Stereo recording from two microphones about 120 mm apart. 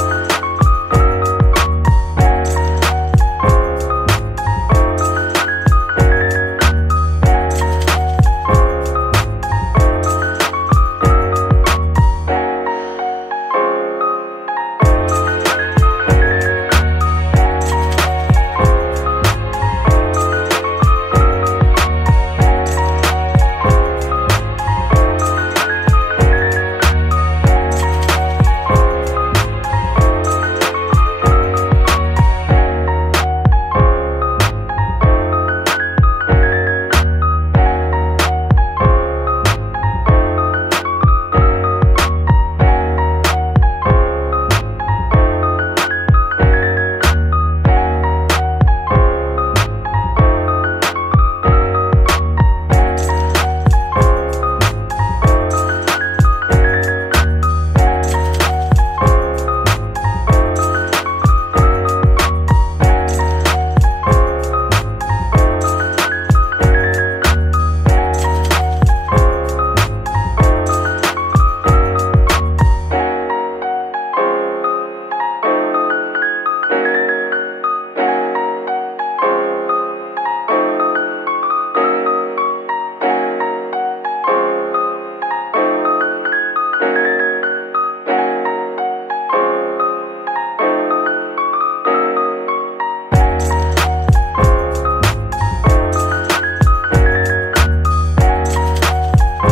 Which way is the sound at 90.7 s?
20° left (ahead or behind).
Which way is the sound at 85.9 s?
20° right (ahead or behind).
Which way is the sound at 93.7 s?
Centre (ahead or behind).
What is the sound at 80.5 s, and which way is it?
Music, 20° left (ahead or behind).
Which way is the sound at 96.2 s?
Centre (ahead or behind).